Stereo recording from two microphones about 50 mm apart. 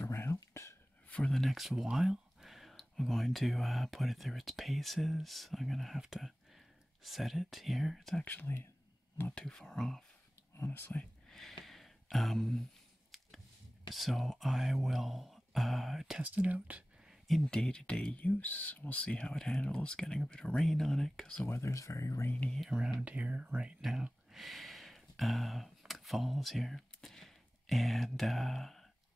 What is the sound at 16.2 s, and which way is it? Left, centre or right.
Speech, right.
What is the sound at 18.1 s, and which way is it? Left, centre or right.
Speech, left.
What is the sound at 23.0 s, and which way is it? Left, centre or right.
Speech, right.